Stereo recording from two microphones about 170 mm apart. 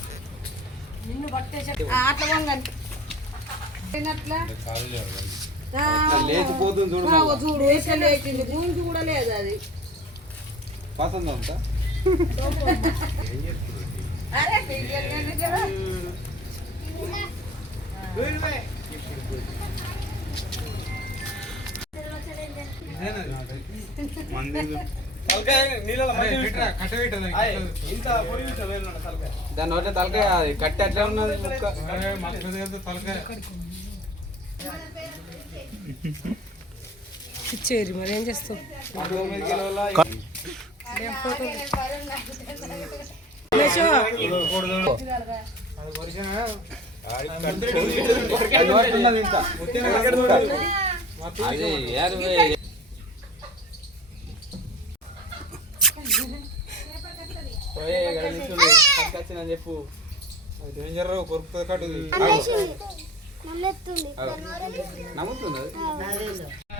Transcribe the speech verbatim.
నిన్ను పట్టేసే అట్లా వంగండి చూడు లేచింది గుంజు కూడా లేదు అది దాని వల్ల తలకాయ కట్టి అట్లా ఉన్నది తలకాయ ఇచ్చేరి మరి ఏం చేస్తావు చెప్పు డేంజర్ కొరుకుతుంది కట్టు నమ్ముతుంది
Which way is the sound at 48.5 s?
25° right (ahead or behind).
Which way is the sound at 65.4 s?
30° right (ahead or behind).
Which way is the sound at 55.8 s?
Centre (ahead or behind).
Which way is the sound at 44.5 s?
10° left (ahead or behind).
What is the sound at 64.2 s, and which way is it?
Speech, 25° right (ahead or behind).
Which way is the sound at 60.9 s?
35° right (ahead or behind).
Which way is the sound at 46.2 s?
30° right (ahead or behind).